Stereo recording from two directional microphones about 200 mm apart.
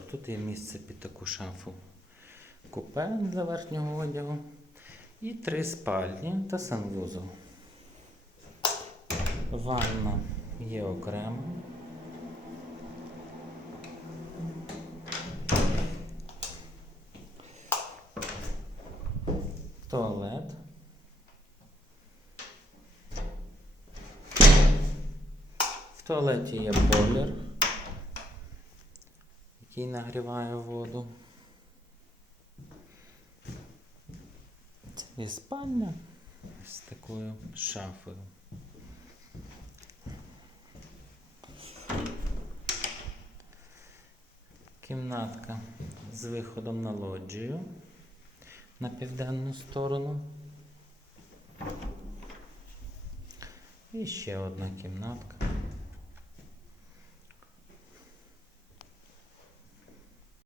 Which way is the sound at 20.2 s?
20° right (ahead or behind).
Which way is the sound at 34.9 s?
25° right (ahead or behind).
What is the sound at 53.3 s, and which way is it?
Speech, 15° right (ahead or behind).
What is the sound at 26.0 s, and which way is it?
Speech, 15° right (ahead or behind).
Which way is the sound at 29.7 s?
10° right (ahead or behind).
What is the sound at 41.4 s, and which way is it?
Drawer open or close, 25° right (ahead or behind).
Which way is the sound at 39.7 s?
15° right (ahead or behind).